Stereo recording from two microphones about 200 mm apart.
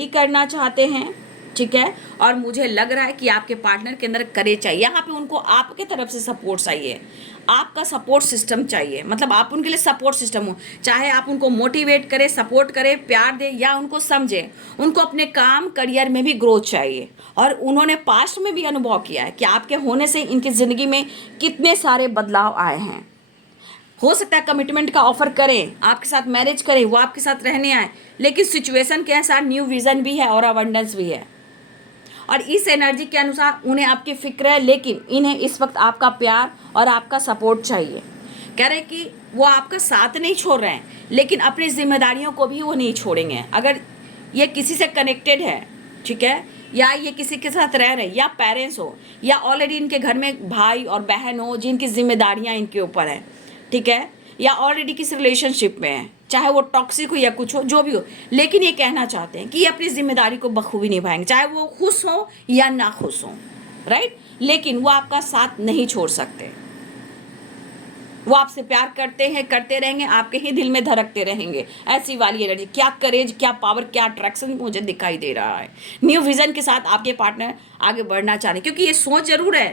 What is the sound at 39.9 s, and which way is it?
A woman's voice, 40° right (ahead or behind).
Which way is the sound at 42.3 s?
25° right (ahead or behind).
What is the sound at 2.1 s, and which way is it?
A woman's voice, 45° right (ahead or behind).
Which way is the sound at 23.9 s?
45° right (ahead or behind).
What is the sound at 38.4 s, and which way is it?
A woman's voice, 40° right (ahead or behind).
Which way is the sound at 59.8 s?
40° right (ahead or behind).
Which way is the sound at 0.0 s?
30° right (ahead or behind).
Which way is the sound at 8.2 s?
45° right (ahead or behind).